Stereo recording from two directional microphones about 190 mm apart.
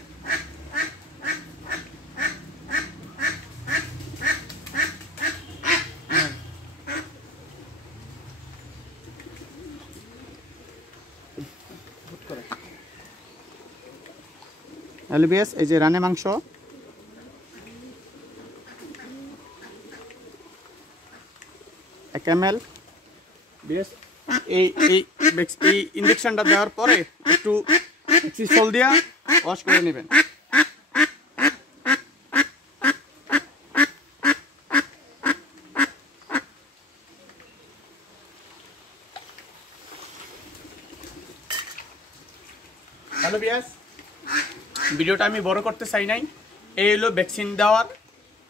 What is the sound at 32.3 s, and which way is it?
Duck, 5° left (ahead or behind).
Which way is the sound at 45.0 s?
5° right (ahead or behind).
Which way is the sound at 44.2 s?
50° left (ahead or behind).